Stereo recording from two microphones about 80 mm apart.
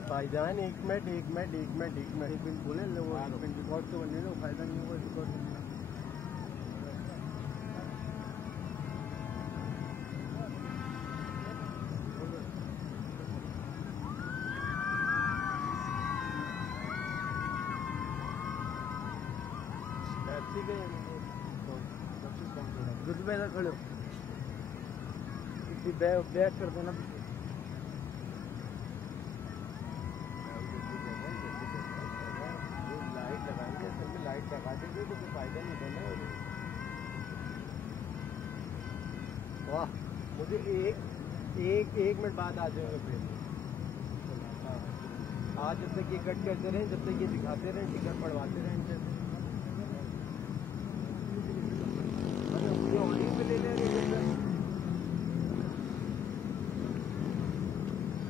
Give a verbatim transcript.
भाईजान एक मिनट एक मिनट एक मिनट एक मिनट एक मिनट बोले लो रिकॉर्ड तो बनने दो, फायदा नहीं होगा रिकॉर्ड बनना। ठीक है गुड पे खड़े हो, बैक कर देना। लाइट लगाएंगे, सब लाइट लगा देंगे तो कोई फायदा नहीं देना। वाह, मुझे एक एक एक मिनट बाद आ जाएगा फिर। आज जब तक ये कट करते रहें, जब तक ये दिखाते रहें, टिकट पढ़वाते रहें इनसे। ले ले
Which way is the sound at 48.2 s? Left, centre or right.
Left.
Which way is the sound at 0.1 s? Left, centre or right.
Left.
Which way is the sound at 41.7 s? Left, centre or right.
Left.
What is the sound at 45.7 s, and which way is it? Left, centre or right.
Speech, left.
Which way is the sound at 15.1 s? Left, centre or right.
Centre.